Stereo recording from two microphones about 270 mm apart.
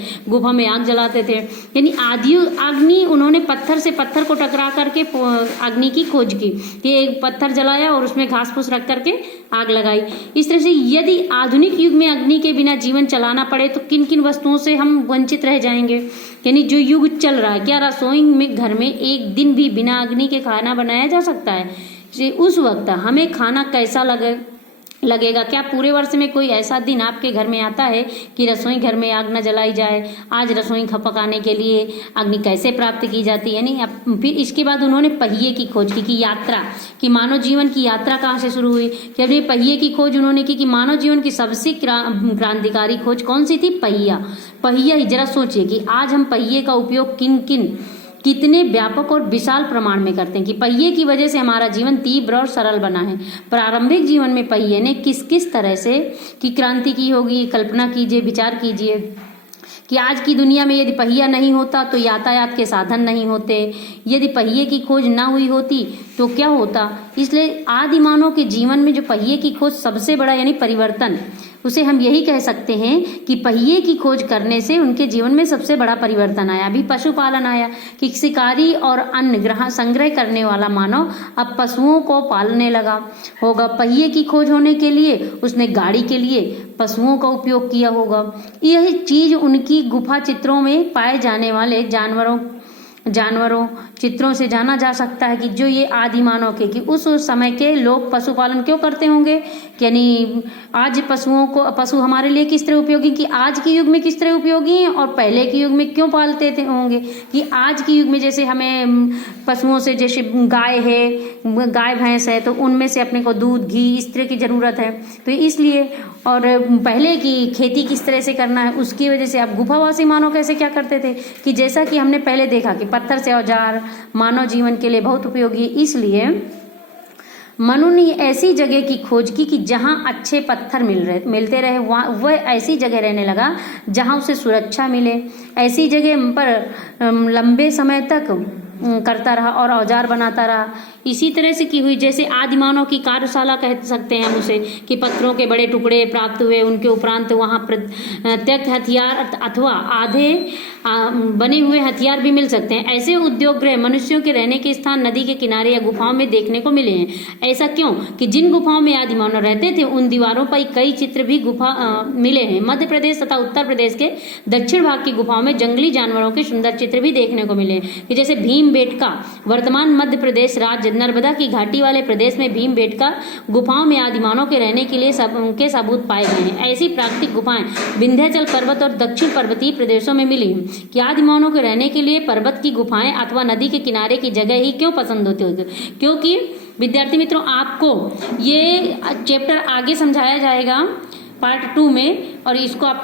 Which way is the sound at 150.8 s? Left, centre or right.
Centre.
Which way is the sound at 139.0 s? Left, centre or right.
Centre.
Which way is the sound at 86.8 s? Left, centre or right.
Left.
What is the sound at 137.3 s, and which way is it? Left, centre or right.
Speech, centre.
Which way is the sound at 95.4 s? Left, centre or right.
Centre.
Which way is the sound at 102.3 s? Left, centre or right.
Centre.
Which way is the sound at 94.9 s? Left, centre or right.
Left.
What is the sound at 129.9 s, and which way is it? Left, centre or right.
A woman's voice, left.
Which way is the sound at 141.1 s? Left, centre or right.
Centre.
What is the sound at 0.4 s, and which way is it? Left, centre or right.
A woman's voice, centre.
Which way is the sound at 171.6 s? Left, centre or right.
Centre.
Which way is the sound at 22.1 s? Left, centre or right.
Centre.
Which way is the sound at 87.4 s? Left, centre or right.
Centre.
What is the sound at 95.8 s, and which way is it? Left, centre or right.
Speech, left.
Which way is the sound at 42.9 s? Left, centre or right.
Centre.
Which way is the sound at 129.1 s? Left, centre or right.
Left.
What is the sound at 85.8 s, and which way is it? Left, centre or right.
A woman's voice, centre.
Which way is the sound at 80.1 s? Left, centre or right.
Centre.